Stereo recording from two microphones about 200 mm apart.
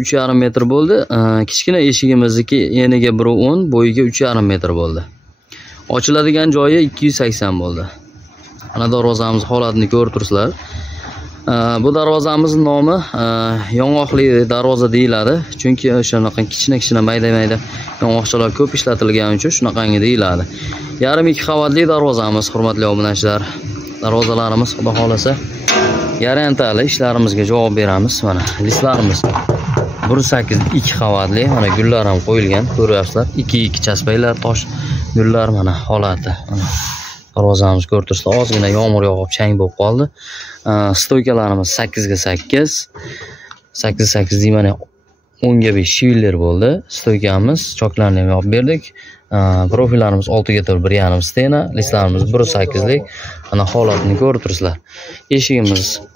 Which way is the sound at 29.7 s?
Centre (ahead or behind).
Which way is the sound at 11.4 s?
Centre (ahead or behind).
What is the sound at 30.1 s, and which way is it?
Speech, 10° left (ahead or behind).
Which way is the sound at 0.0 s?
Centre (ahead or behind).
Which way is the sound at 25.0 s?
15° left (ahead or behind).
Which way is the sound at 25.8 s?
5° left (ahead or behind).